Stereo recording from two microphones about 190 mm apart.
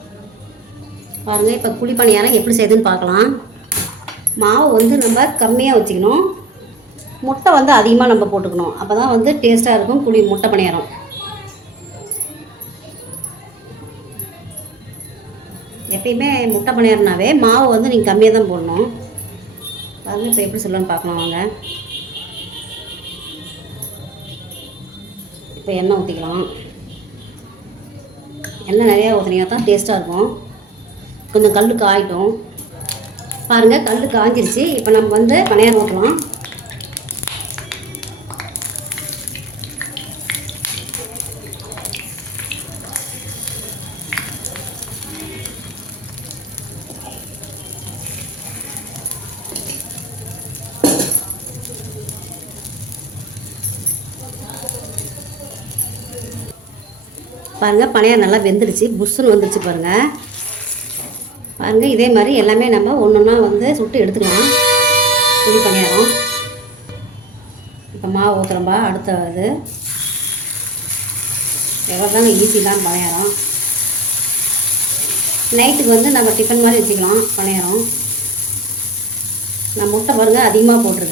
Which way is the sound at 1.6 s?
60° right (ahead or behind).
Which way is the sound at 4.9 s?
45° right (ahead or behind).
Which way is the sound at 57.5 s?
50° right (ahead or behind).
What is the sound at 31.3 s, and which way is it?
Speech, 35° right (ahead or behind).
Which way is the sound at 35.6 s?
40° right (ahead or behind).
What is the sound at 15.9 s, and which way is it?
A woman's voice, 60° right (ahead or behind).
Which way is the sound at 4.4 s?
60° right (ahead or behind).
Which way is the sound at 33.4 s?
40° right (ahead or behind).